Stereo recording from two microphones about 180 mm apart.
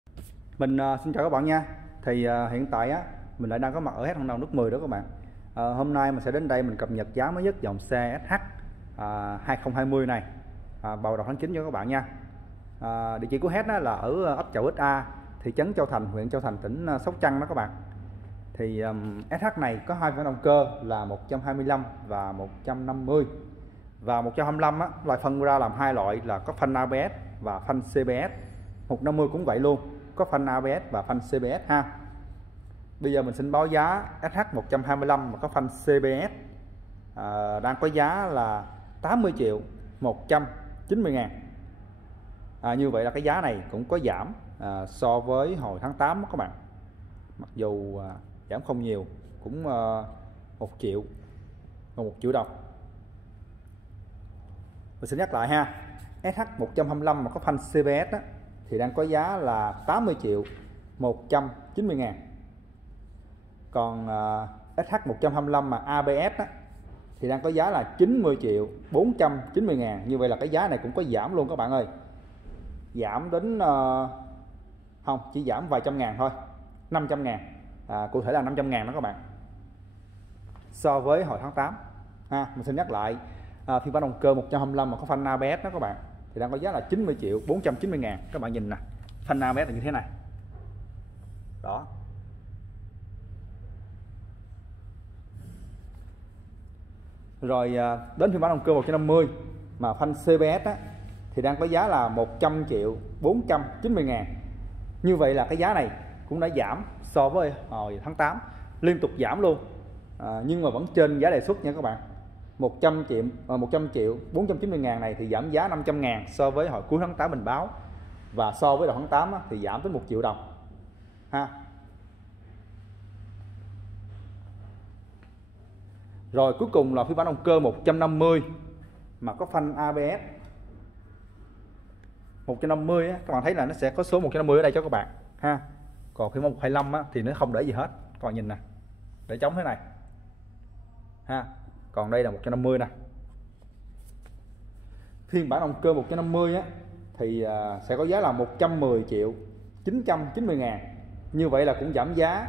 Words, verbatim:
Mình uh, xin chào các bạn nha. Thì uh, hiện tại á mình lại đang có mặt ở H Honda nước mười đó các bạn. uh, Hôm nay mình sẽ đến đây mình cập nhật giá mới nhất dòng xe ét hát uh, hai không hai không này, uh, vào đầu tháng chín cho các bạn nha. uh, Địa chỉ của H là ở ấp Chậu Ích A, thị trấn Châu Thành, huyện Châu Thành, tỉnh Sóc Trăng đó các bạn. Thì um, ét hát này có hai phiên động cơ là một trăm hai mươi lăm và một trăm năm mươi. Và một trăm hai mươi lăm á, lại phân ra làm hai loại là có phanh a bê ét và phanh xê bê ét. một trăm năm mươi cũng vậy luôn, có phanh a bê ét và phanh xê bê ét ha. Bây giờ mình xin báo giá ét hát một trăm hai mươi lăm mà có phanh xê bê ét à, đang có giá là tám mươi triệu một trăm chín mươi ngàn. à, Như vậy là cái giá này cũng có giảm à, so với hồi tháng tám đó các bạn. Mặc dù à, giảm không nhiều, cũng à, một triệu, còn một triệu đồng. Mình xin nhắc lại ha, ét hát một trăm hai mươi lăm mà có phanh xê bê ét á, thì đang có giá là tám mươi triệu một trăm chín mươi ngàn. Còn uh, ét hát một trăm hai mươi lăm mà a bê ét á, thì đang có giá là chín mươi triệu bốn trăm chín mươi ngàn. Như vậy là cái giá này cũng có giảm luôn các bạn ơi. Giảm đến uh, không, chỉ giảm vài trăm ngàn thôi, năm trăm ngàn, à, cụ thể là năm trăm ngàn đó các bạn, so với hồi tháng tám ha. Mình xin nhắc lại, à, phiên bản động cơ một trăm hai mươi lăm mà có phanh a bê ét đó các bạn, thì đang có giá là chín mươi triệu bốn trăm chín mươi ngàn. Các bạn nhìn nè, phanh a bê ét là như thế này đó. Rồi à, đến phiên bản động cơ một trăm năm mươi mà phanh xê bê ét á, thì đang có giá là một trăm triệu bốn trăm chín mươi ngàn. Như vậy là cái giá này cũng đã giảm so với hồi tháng tám, liên tục giảm luôn, à, nhưng mà vẫn trên giá đề xuất nha các bạn. Một trăm triệu, một trăm triệu bốn trăm chín mươi ngàn này thì giảm giá năm trăm ngàn so với hồi cuối tháng tám mình báo, và so với đầu tháng tám á, thì giảm tới một triệu đồng ha. Rồi cuối cùng là phiên bản động cơ một trăm năm mươi mà có phanh a bê ét. Một trăm năm mươi á, các bạn thấy là nó sẽ có số một trăm năm mươi ở đây cho các bạn ha. Còn phiên bản một trăm hai mươi lăm á, thì nó không để gì hết. Các bạn nhìn nè, để trống thế này ha. Còn đây là một trăm năm mươi nè. Phiên bản động cơ một trăm năm mươi á, thì uh, sẽ có giá là một trăm mười triệu chín trăm chín mươi ngàn. Như vậy là cũng giảm giá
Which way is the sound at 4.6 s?
15° right (ahead or behind).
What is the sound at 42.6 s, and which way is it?
A man's voice, 20° right (ahead or behind).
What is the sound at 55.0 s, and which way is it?
A man's voice, 20° right (ahead or behind).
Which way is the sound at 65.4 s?
15° right (ahead or behind).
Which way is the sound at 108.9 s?
10° right (ahead or behind).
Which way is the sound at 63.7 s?
15° right (ahead or behind).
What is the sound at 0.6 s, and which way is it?
Speech, 5° right (ahead or behind).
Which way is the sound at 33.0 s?
20° right (ahead or behind).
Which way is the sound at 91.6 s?
15° left (ahead or behind).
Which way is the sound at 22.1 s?
15° right (ahead or behind).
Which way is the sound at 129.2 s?
15° right (ahead or behind).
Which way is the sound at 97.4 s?
10° right (ahead or behind).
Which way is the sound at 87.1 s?
10° right (ahead or behind).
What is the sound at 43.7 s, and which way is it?
Speech, 20° right (ahead or behind).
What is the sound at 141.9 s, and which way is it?
A man's voice, 10° right (ahead or behind).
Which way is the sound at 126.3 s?
10° right (ahead or behind).